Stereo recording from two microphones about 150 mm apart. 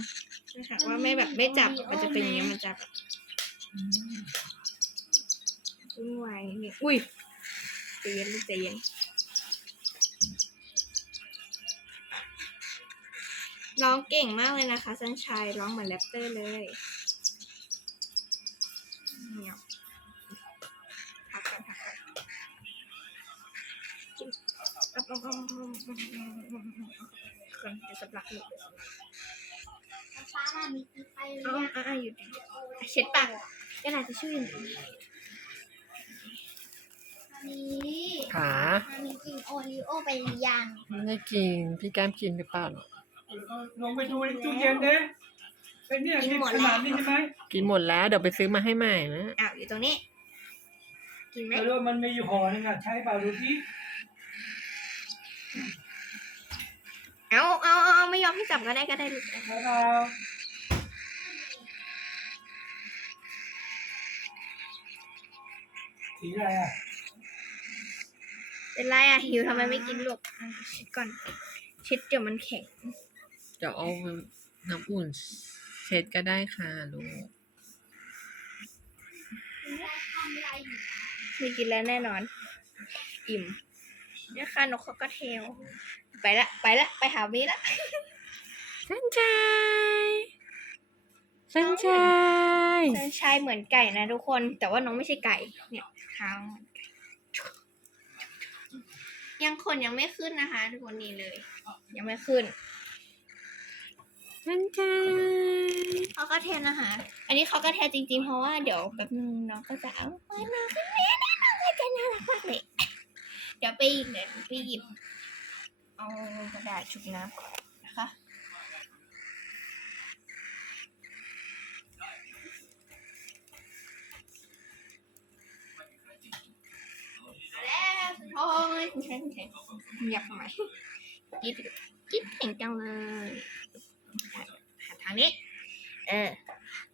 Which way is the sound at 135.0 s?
15° left (ahead or behind).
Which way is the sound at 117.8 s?
25° right (ahead or behind).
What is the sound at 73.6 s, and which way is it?
Speech, 25° left (ahead or behind).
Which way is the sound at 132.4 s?
5° left (ahead or behind).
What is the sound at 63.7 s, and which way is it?
Music, 20° left (ahead or behind).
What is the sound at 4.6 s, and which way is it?
Chirp, 45° left (ahead or behind).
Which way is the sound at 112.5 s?
45° right (ahead or behind).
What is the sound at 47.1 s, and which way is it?
Speech, 10° right (ahead or behind).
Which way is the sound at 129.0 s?
20° right (ahead or behind).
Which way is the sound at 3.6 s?
45° left (ahead or behind).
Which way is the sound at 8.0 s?
40° left (ahead or behind).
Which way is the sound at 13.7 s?
40° left (ahead or behind).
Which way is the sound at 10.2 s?
40° left (ahead or behind).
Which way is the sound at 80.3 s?
70° left (ahead or behind).